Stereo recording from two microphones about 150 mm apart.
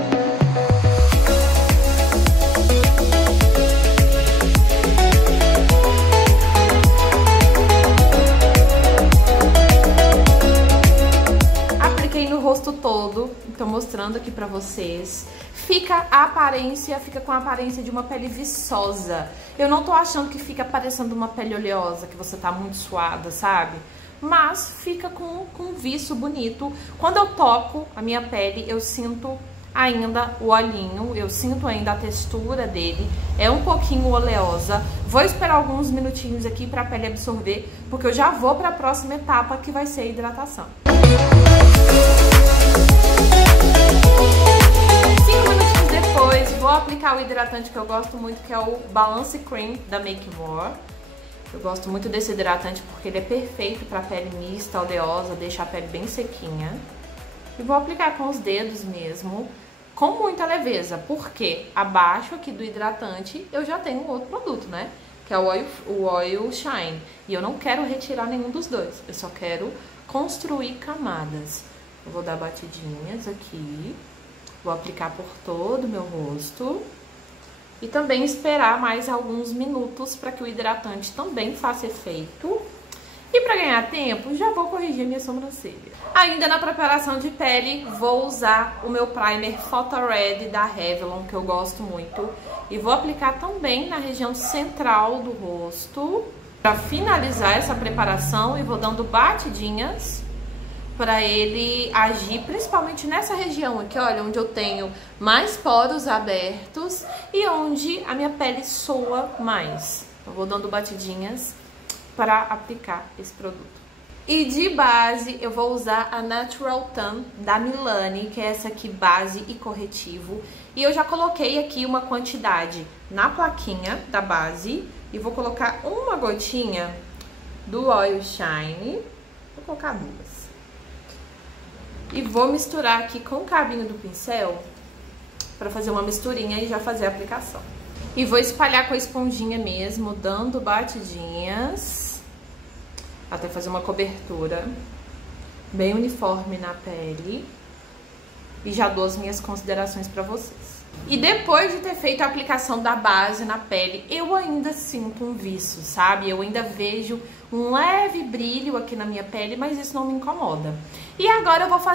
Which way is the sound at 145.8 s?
15° right (ahead or behind).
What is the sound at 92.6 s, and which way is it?
A woman's voice, 10° right (ahead or behind).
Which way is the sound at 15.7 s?
10° right (ahead or behind).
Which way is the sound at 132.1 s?
10° right (ahead or behind).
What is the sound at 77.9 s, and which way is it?
A woman's voice, 5° right (ahead or behind).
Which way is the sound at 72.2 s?
15° right (ahead or behind).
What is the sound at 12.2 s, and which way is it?
Music, 15° right (ahead or behind).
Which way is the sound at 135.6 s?
10° right (ahead or behind).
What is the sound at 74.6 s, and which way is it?
A woman's voice, 10° right (ahead or behind).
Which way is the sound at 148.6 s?
15° right (ahead or behind).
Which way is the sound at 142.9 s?
15° right (ahead or behind).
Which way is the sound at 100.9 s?
10° right (ahead or behind).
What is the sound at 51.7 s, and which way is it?
A woman's voice, 5° right (ahead or behind).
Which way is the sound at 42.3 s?
Centre (ahead or behind).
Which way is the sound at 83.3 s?
10° right (ahead or behind).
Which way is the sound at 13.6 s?
10° right (ahead or behind).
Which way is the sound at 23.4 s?
10° right (ahead or behind).